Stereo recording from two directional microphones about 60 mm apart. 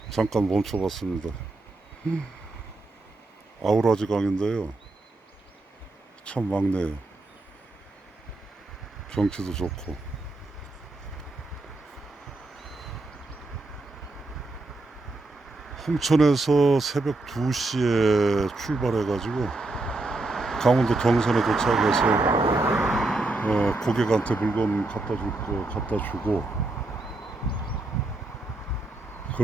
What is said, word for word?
잠깐 멈춰봤습니다. 아우라지 강인데요, 참 막네요. 경치도 좋고. 홍천에서 새벽 두 시에 출발해가지고 강원도 경선에 도착해서 어, 고객한테 물건 갖다 줄 거 갖다 주고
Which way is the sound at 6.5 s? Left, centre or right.
Left.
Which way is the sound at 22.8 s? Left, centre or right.
Centre.